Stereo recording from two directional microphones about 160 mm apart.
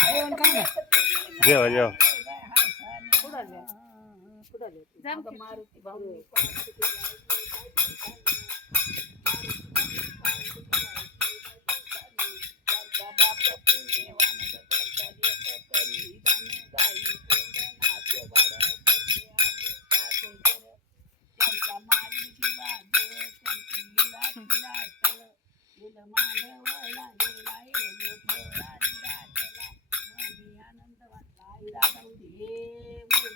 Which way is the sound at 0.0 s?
10° right (ahead or behind).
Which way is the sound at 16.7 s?
40° right (ahead or behind).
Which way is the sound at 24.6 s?
10° right (ahead or behind).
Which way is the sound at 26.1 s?
5° right (ahead or behind).